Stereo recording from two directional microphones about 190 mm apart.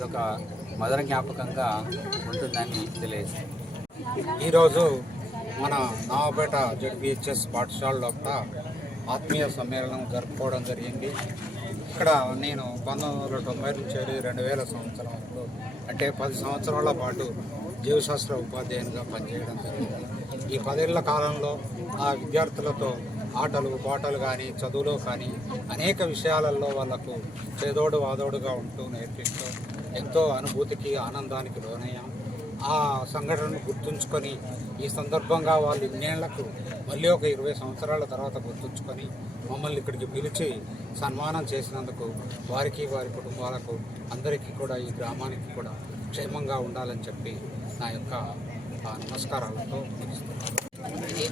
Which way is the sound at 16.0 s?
25° right (ahead or behind).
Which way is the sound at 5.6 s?
Centre (ahead or behind).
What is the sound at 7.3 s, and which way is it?
Speech, 30° right (ahead or behind).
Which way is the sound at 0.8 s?
5° left (ahead or behind).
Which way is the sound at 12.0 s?
5° right (ahead or behind).